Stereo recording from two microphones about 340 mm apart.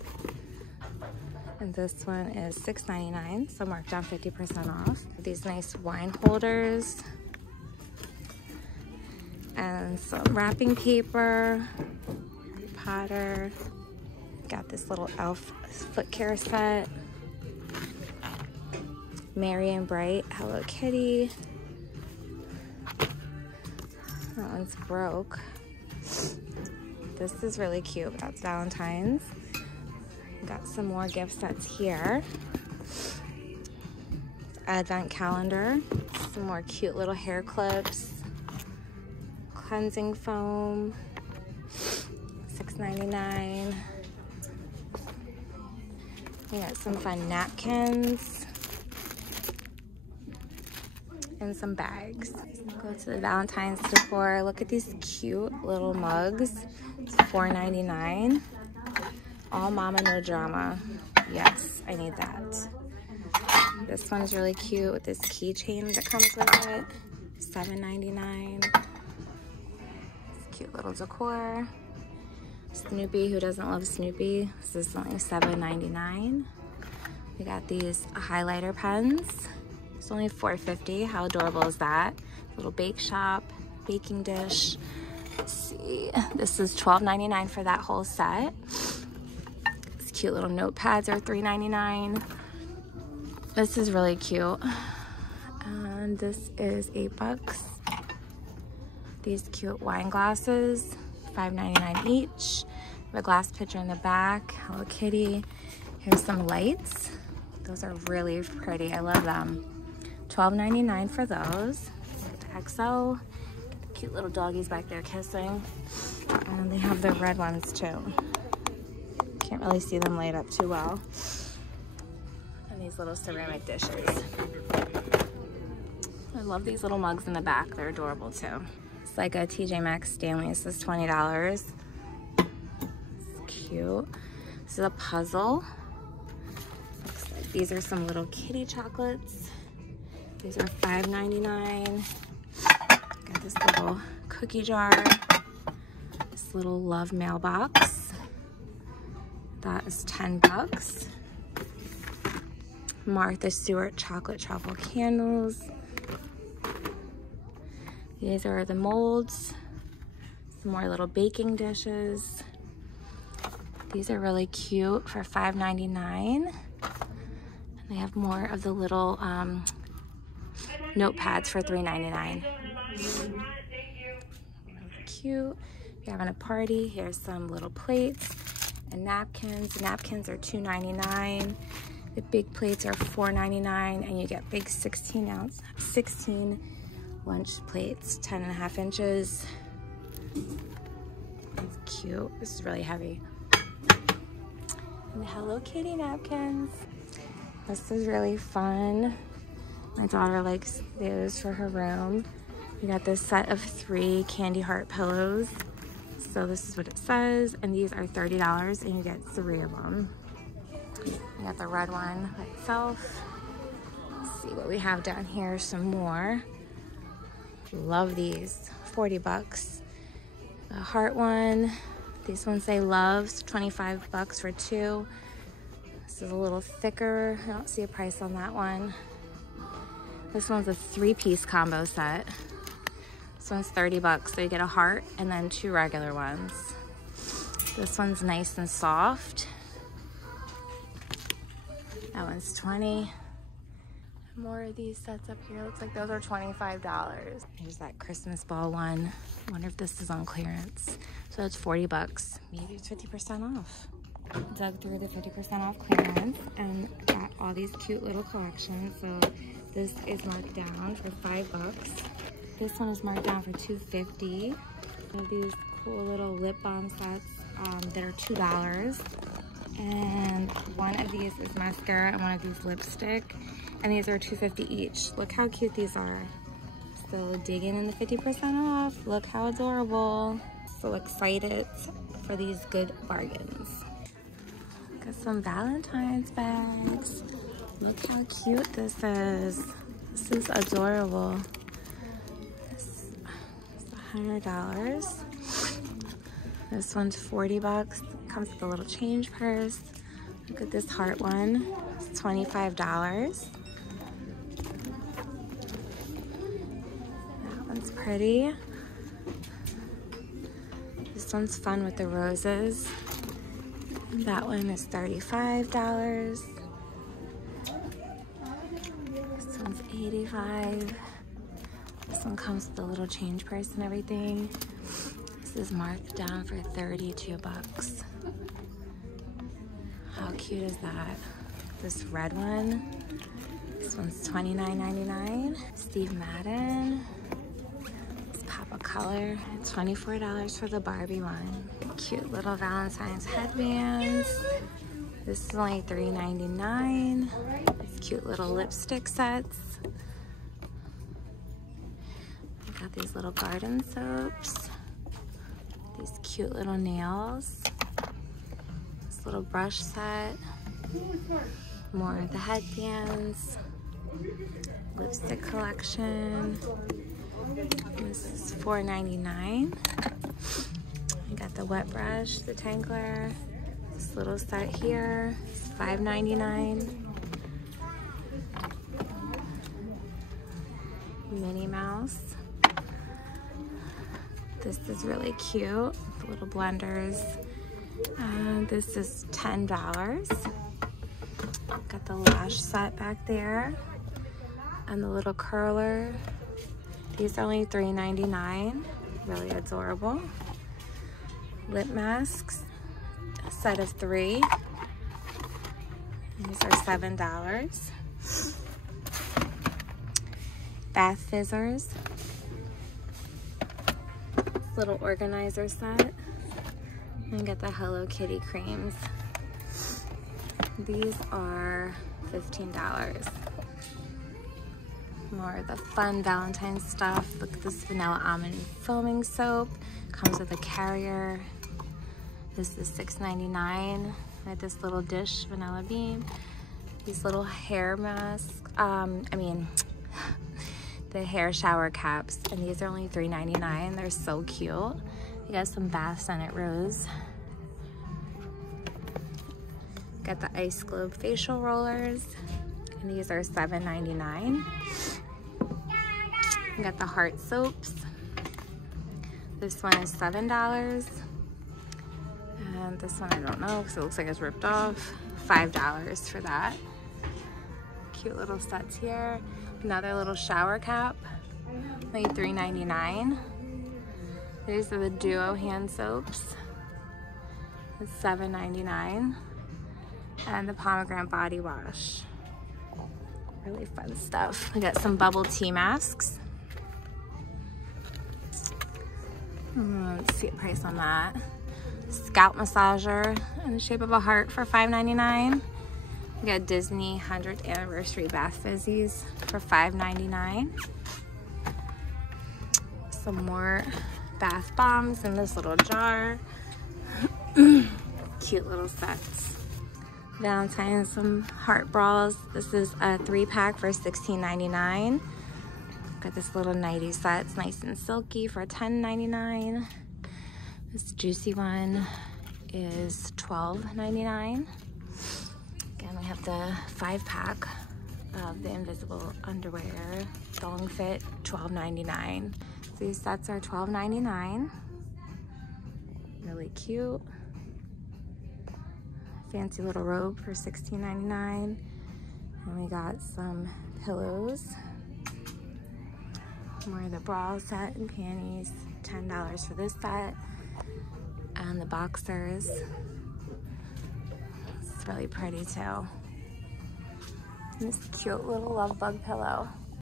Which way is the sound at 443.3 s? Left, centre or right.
Centre.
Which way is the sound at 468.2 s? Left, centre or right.
Centre.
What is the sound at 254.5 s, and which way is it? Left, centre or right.
Speech, centre.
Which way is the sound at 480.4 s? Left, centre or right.
Centre.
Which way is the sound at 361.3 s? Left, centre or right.
Right.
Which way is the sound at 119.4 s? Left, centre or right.
Centre.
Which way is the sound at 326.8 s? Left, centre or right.
Centre.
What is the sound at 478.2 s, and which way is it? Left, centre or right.
Speech, centre.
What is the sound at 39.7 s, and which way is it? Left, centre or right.
Speech, centre.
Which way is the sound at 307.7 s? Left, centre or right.
Centre.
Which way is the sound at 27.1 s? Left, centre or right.
Centre.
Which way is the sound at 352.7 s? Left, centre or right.
Centre.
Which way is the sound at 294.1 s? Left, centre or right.
Centre.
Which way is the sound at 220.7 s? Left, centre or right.
Centre.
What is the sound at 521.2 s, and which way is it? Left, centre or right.
A woman's voice, centre.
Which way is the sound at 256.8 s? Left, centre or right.
Right.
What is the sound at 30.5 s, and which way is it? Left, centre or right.
Speech, centre.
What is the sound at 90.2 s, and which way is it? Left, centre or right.
Speech, centre.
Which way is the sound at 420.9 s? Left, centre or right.
Centre.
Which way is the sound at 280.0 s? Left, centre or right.
Centre.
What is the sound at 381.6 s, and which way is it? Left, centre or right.
Speech, centre.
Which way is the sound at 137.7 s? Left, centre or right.
Centre.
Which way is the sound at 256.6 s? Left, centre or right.
Right.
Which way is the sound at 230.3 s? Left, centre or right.
Centre.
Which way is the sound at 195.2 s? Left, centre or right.
Centre.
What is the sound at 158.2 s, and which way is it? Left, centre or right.
Speech, centre.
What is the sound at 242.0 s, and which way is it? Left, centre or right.
Speech, centre.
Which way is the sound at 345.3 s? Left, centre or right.
Centre.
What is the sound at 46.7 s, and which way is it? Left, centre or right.
Speech, centre.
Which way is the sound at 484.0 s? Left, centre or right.
Centre.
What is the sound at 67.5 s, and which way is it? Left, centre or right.
Speech, centre.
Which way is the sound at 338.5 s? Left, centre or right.
Centre.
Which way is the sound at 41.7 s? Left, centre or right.
Centre.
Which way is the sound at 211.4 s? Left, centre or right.
Centre.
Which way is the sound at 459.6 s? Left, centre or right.
Centre.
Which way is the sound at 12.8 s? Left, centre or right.
Centre.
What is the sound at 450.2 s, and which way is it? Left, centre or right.
Speech, centre.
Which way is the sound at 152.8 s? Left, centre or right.
Centre.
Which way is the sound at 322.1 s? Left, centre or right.
Centre.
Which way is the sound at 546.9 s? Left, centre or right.
Centre.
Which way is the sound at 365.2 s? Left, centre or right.
Centre.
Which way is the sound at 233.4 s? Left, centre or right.
Centre.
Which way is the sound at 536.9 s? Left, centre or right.
Centre.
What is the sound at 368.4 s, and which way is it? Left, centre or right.
Speech, centre.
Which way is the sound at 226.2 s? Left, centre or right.
Centre.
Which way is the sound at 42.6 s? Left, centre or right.
Centre.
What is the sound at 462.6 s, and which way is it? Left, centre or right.
Speech, centre.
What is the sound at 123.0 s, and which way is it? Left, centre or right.
Speech, centre.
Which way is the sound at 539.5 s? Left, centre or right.
Centre.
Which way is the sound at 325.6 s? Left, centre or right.
Centre.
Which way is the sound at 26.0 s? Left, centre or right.
Centre.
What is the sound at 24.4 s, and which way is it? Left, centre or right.
Speech, centre.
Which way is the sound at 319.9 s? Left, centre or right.
Centre.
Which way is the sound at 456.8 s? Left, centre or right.
Centre.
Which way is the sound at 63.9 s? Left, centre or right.
Centre.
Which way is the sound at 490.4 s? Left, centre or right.
Centre.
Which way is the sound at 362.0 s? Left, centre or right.
Centre.